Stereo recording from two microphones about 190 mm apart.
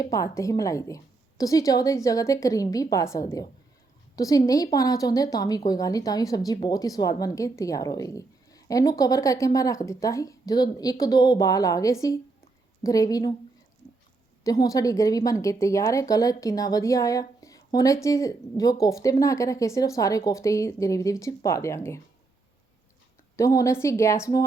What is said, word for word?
ਪਾ ਦਿੱਤੇ ਸੀ ਮਲਾਈ ਦੇ। ਤੁਸੀਂ ਚਾਹੋ ਤਾਂ ਇਸ ਜਗ੍ਹਾ 'ਤੇ ਕਰੀਮ ਵੀ ਪਾ ਸਕਦੇ ਹੋ। ਤੁਸੀਂ ਨਹੀਂ ਪਾਉਣਾ ਚਾਹੁੰਦੇ ਤਾਂ ਵੀ ਕੋਈ ਗੱਲ ਨਹੀਂ, ਤਾਂ ਵੀ ਸਬਜ਼ੀ ਬਹੁਤ ਹੀ ਸਵਾਦ ਬਣ ਕੇ ਤਿਆਰ ਹੋਵੇਗੀ। ਇਹਨੂੰ ਕਵਰ ਕਰਕੇ ਮੈਂ ਰੱਖ ਦਿੱਤਾ ਸੀ। ਜਦੋਂ ਇੱਕ ਦੋ ਉਬਾਲ ਆ ਗਏ ਸੀ ਗਰੇਵੀ ਨੂੰ, ਅਤੇ ਹੁਣ ਸਾਡੀ ਗਰੇਵੀ ਬਣ ਕੇ ਤਿਆਰ ਹੈ। ਕਲਰ ਕਿੰਨਾ ਵਧੀਆ ਆਇਆ। ਹੁਣ ਇਹ 'ਚ ਜੋ ਕੋਫਤੇ ਬਣਾ ਕੇ ਰੱਖੇ ਸਿਰਫ ਸਾਰੇ ਕੋਫਤੇ ਹੀ ਗਰੇਵੀ ਦੇ ਵਿੱਚ ਪਾ ਦਿਆਂਗੇ। ਅਤੇ ਹੁਣ ਅਸੀਂ ਗੈਸ ਨੂੰ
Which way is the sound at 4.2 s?
20° left (ahead or behind).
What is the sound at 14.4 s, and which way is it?
A woman's voice, 20° left (ahead or behind).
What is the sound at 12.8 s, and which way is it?
Speech, 20° left (ahead or behind).